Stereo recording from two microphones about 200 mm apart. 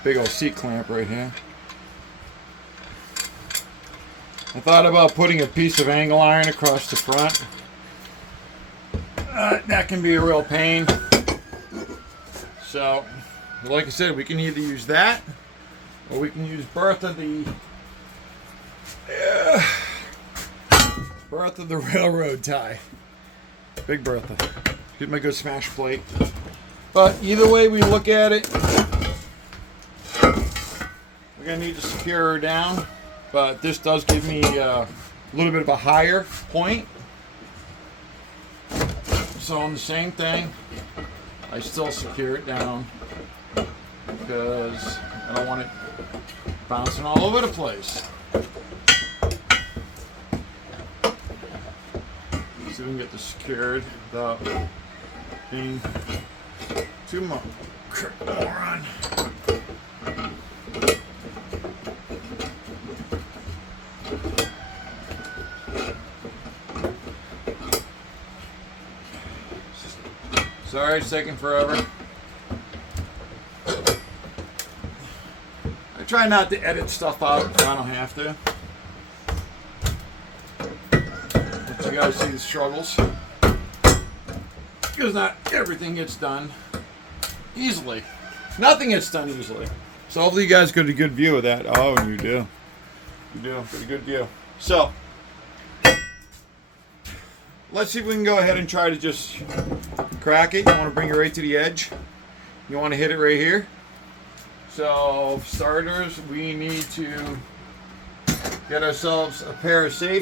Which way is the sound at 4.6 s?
45° right (ahead or behind).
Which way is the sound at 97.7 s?
70° right (ahead or behind).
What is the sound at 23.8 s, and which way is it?
Speech, 55° right (ahead or behind).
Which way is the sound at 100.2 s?
45° right (ahead or behind).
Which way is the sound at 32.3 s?
35° right (ahead or behind).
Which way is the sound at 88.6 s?
50° right (ahead or behind).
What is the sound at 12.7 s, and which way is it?
Speech, 35° right (ahead or behind).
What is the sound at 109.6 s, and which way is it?
Speech, 10° right (ahead or behind).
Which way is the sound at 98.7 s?
30° right (ahead or behind).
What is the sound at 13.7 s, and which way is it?
Speech, 55° right (ahead or behind).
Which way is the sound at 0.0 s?
55° right (ahead or behind).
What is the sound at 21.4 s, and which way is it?
Cutlery, 45° right (ahead or behind).